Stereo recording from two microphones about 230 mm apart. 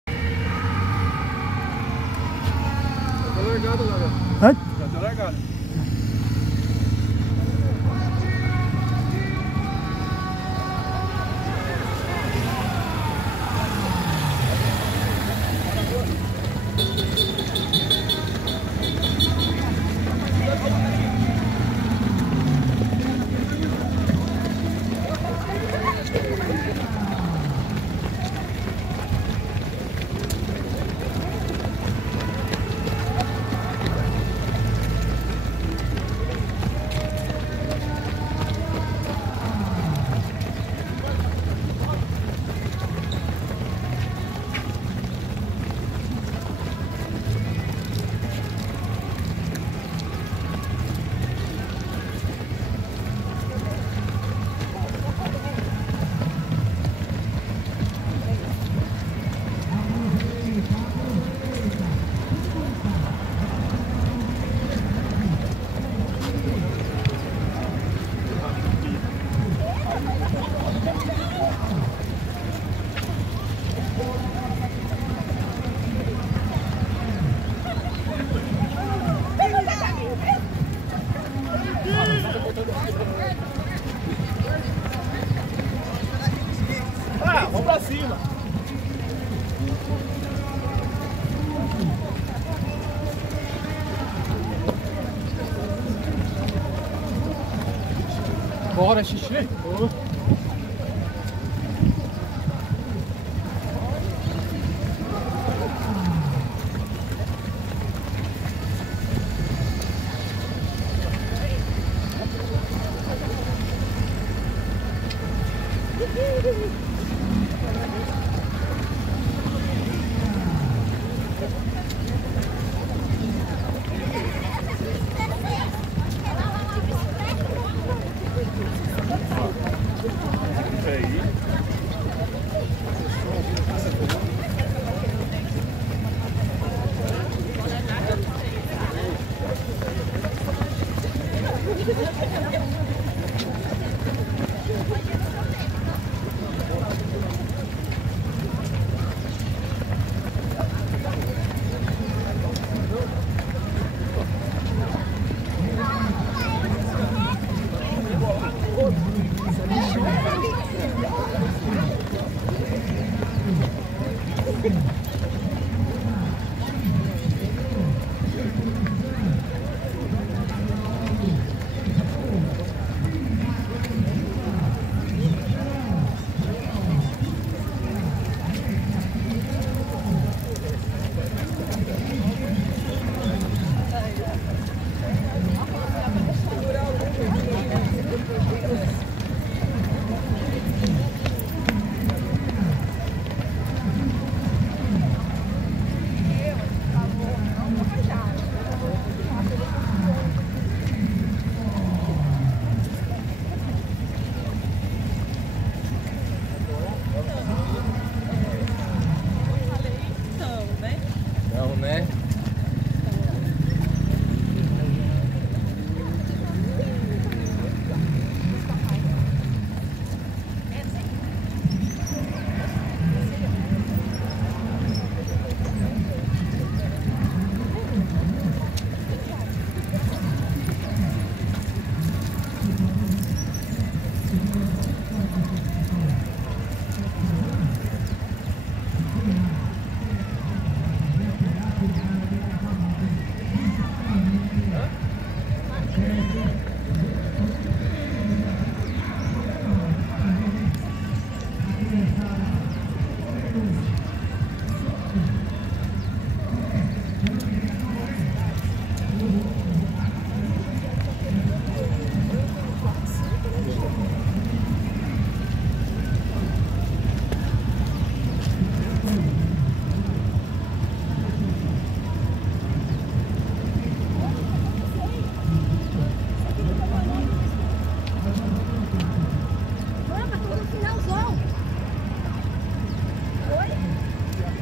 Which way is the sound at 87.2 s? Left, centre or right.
Centre.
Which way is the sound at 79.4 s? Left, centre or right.
Centre.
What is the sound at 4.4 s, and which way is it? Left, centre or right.
Speech, centre.